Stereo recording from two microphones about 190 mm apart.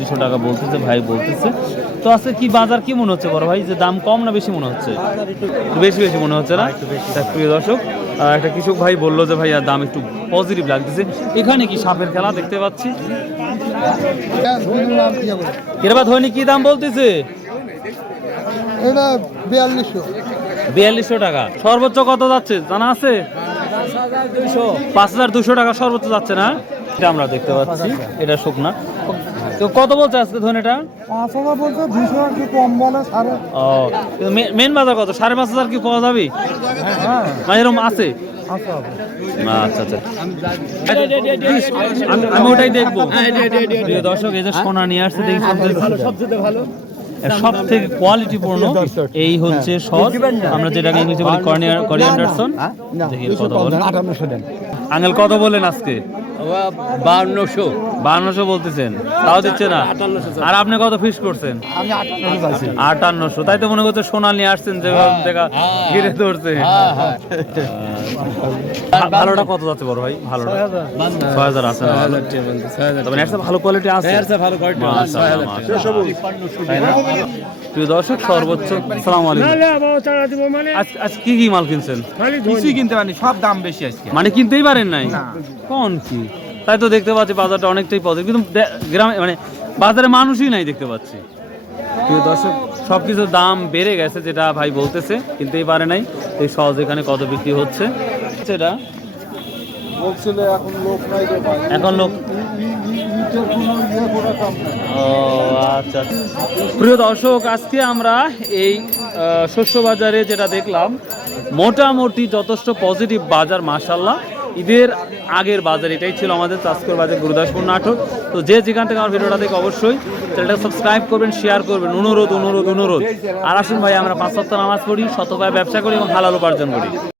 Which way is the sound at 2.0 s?
5° left (ahead or behind).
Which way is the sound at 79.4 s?
55° left (ahead or behind).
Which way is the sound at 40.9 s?
35° left (ahead or behind).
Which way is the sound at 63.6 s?
10° left (ahead or behind).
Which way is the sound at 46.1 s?
50° left (ahead or behind).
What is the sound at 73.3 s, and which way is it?
Speech, 15° left (ahead or behind).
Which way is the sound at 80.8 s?
5° left (ahead or behind).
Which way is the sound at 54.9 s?
10° left (ahead or behind).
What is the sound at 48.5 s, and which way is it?
Speech, 35° right (ahead or behind).